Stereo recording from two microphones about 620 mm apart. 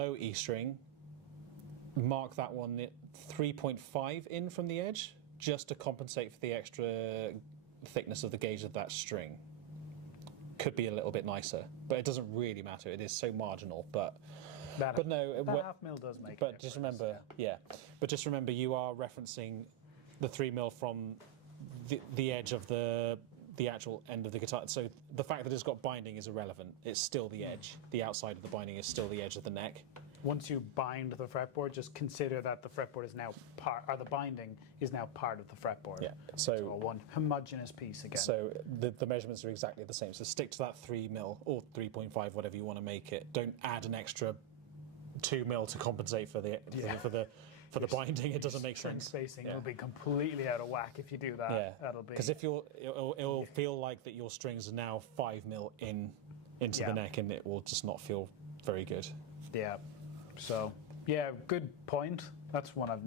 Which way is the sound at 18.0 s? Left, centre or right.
Right.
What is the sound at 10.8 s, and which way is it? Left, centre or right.
Speech, right.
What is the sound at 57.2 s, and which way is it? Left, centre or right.
Speech, right.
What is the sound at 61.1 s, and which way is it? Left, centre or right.
Speech, left.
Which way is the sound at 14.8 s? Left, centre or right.
Left.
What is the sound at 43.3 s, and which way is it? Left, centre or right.
Speech, right.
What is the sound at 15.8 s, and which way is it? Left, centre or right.
Speech, left.